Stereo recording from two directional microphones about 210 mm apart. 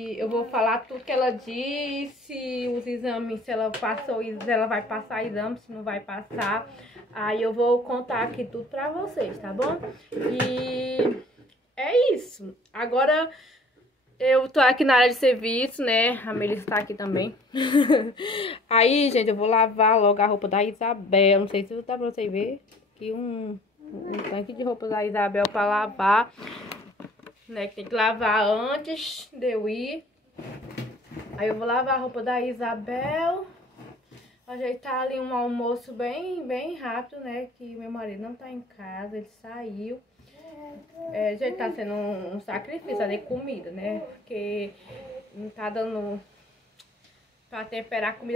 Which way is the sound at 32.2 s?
Centre (ahead or behind).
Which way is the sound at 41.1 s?
Centre (ahead or behind).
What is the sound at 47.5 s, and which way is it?
A woman's voice, centre (ahead or behind).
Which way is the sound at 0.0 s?
Centre (ahead or behind).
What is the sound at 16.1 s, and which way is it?
A woman's voice, 10° left (ahead or behind).